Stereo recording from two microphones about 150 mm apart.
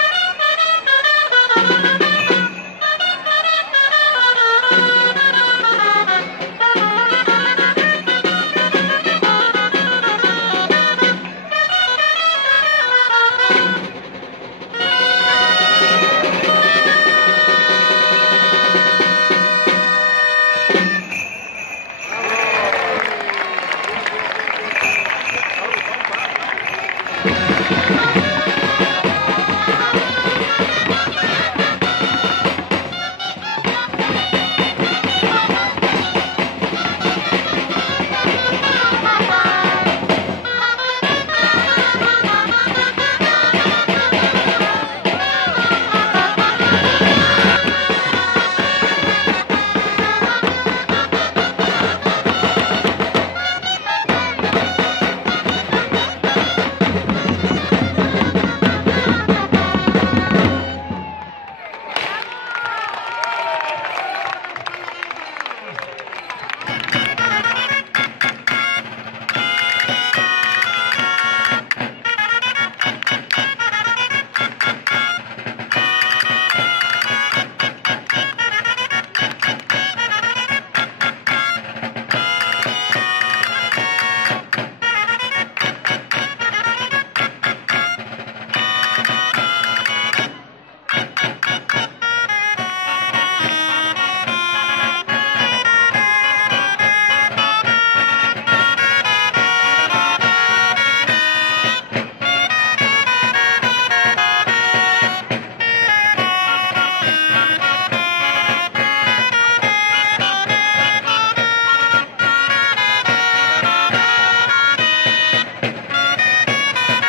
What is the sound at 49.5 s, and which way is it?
Music, 35° right (ahead or behind).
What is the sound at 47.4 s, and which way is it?
Music, 45° right (ahead or behind).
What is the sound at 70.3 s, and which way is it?
Music, 50° right (ahead or behind).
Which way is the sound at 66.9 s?
55° right (ahead or behind).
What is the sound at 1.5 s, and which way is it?
Music, 45° left (ahead or behind).